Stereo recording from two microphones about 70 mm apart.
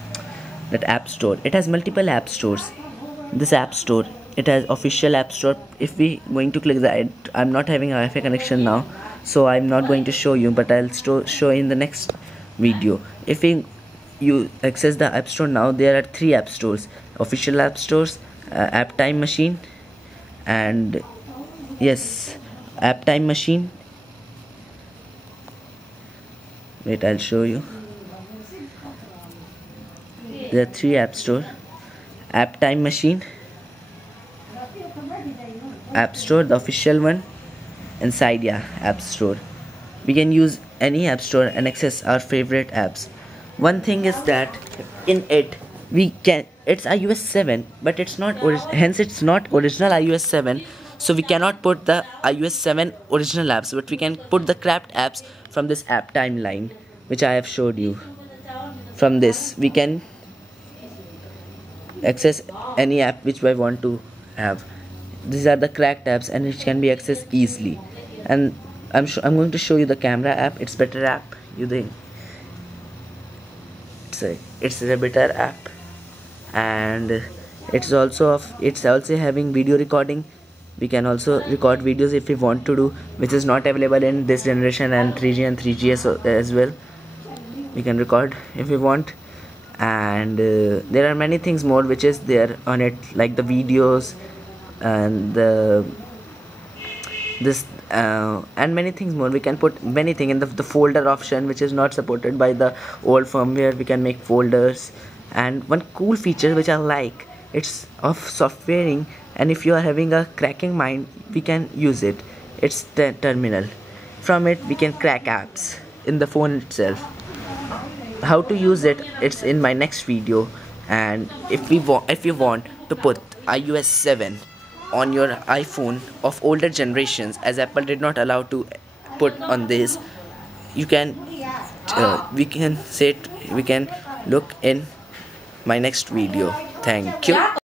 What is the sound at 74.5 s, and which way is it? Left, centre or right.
Speech, centre.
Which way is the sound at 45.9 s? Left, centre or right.
Centre.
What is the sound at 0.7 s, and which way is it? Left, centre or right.
Speech, centre.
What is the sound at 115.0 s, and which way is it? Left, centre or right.
Speech, centre.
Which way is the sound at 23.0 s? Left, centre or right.
Centre.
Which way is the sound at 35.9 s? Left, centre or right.
Centre.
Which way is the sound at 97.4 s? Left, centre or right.
Centre.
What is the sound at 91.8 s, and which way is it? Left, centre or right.
Speech, centre.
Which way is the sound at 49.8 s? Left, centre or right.
Centre.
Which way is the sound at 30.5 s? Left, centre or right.
Centre.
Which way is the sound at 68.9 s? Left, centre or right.
Centre.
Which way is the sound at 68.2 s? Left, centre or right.
Centre.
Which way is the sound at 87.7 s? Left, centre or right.
Centre.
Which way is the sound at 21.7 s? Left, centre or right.
Centre.